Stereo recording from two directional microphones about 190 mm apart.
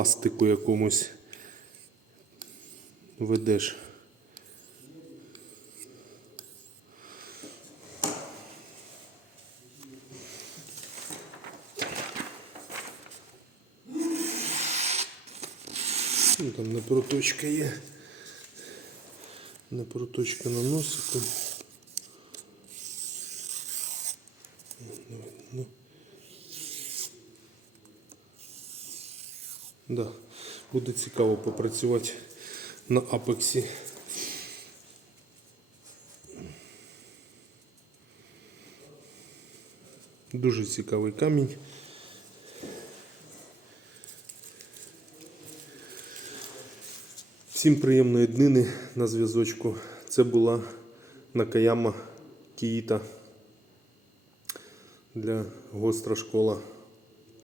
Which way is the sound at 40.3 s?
60° right (ahead or behind).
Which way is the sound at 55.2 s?
15° right (ahead or behind).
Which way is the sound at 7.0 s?
45° right (ahead or behind).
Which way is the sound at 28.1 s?
30° right (ahead or behind).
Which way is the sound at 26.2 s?
30° right (ahead or behind).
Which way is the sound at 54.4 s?
15° right (ahead or behind).